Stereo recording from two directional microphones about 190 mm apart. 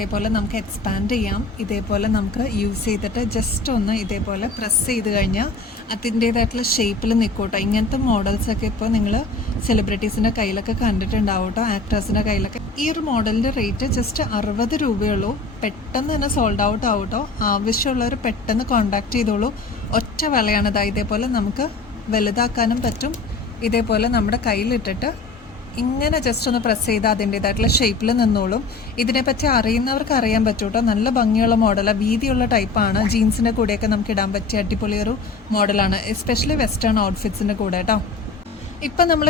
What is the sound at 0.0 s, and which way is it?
A woman's voice, 50° left (ahead or behind).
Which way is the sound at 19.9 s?
50° left (ahead or behind).